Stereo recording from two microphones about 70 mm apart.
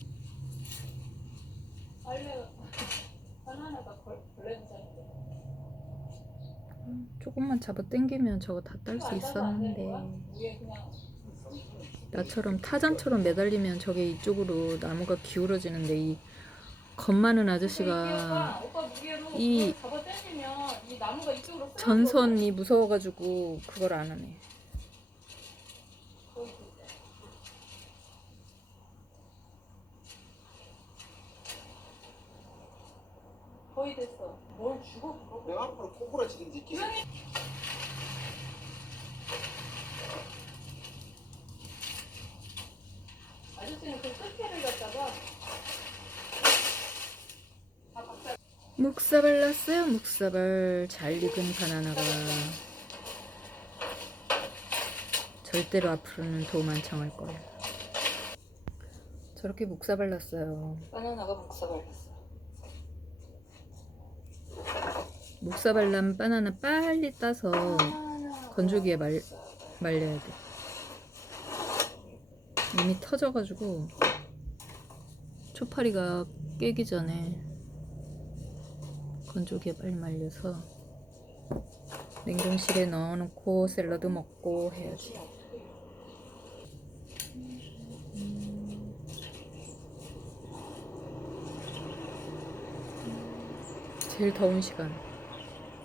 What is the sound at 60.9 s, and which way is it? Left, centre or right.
A woman's voice, left.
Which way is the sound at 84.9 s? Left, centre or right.
Left.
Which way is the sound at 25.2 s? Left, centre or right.
Left.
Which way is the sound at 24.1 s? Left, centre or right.
Left.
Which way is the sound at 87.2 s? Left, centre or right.
Left.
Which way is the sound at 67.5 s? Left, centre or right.
Left.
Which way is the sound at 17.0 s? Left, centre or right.
Centre.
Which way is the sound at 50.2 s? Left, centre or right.
Centre.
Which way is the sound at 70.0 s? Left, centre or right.
Left.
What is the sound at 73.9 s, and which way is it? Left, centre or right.
Dishes, left.